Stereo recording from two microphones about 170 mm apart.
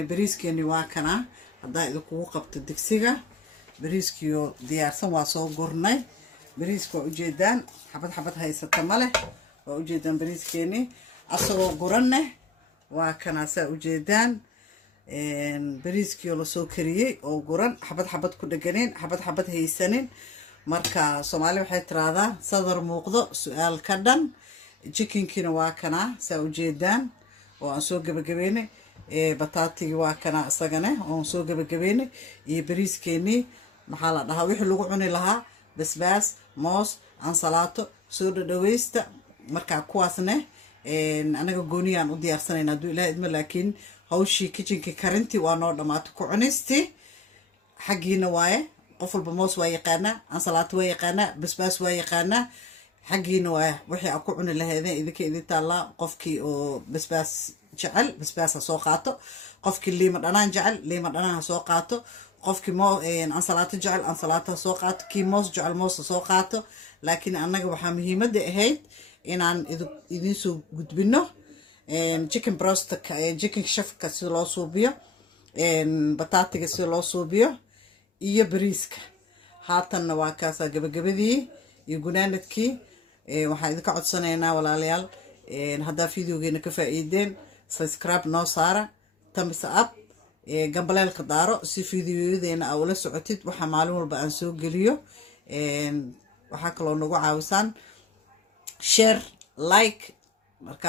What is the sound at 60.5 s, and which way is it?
Speech, 45° left (ahead or behind).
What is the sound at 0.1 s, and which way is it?
Speech, 50° left (ahead or behind).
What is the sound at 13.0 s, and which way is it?
Speech, 85° left.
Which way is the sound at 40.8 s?
40° left (ahead or behind).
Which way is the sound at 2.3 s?
45° left (ahead or behind).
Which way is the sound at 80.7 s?
35° left (ahead or behind).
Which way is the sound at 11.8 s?
45° left (ahead or behind).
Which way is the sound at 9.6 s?
40° left (ahead or behind).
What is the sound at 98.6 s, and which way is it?
Speech, 35° left (ahead or behind).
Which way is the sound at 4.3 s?
55° left (ahead or behind).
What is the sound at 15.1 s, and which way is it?
Speech, 45° left (ahead or behind).